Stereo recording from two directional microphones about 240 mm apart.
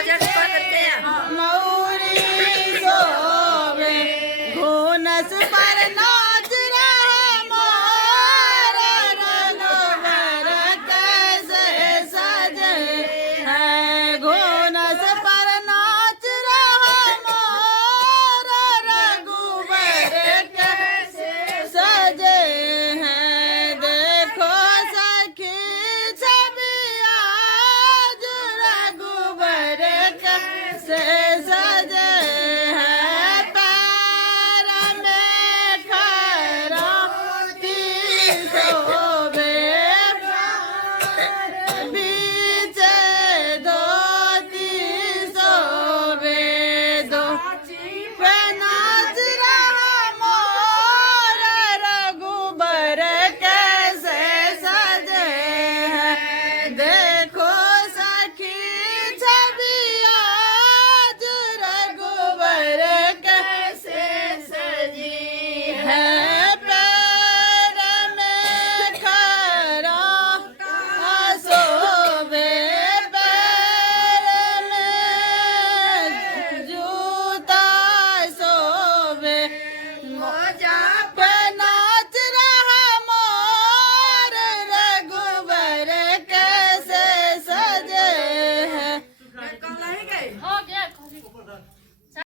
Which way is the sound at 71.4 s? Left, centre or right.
Right.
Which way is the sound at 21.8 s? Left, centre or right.
Centre.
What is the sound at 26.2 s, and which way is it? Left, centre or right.
Child singing, centre.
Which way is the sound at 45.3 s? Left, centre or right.
Centre.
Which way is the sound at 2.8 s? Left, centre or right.
Centre.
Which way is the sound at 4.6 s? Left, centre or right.
Centre.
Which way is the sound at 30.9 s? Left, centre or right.
Centre.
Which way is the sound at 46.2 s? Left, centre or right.
Centre.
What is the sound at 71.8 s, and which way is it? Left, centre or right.
Child singing, centre.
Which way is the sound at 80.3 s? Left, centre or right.
Right.